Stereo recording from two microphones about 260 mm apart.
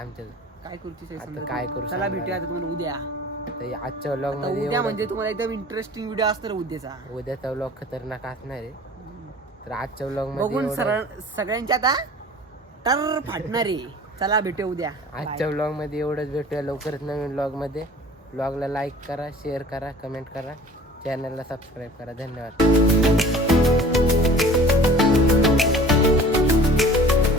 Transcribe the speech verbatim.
आमच्या काय करूची आता काय करू चला भेटूया आता तुम्हाला उद्या आजच्या व्लॉग मध्ये उद्या म्हणजे तुम्हाला एकदम इंटरेस्टिंग व्हिडिओ असणार उद्याचा उद्याचा व्लॉग खतरनाक असणार आहे तर आजच्या व्लॉग मध्ये बघून सगळ्यांच्या आता टर फाटणार आहे चला भेटूया उद्या आजच्या व्लॉग मध्ये एवढंच भेटूया लवकरच नवीन व्लॉग मध्ये व्लॉगला लाईक करा शेअर करा कमेंट करा चॅनलला सबस्क्राईब करा धन्यवाद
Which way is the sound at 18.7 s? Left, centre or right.
Centre.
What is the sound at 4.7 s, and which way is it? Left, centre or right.
Speech, centre.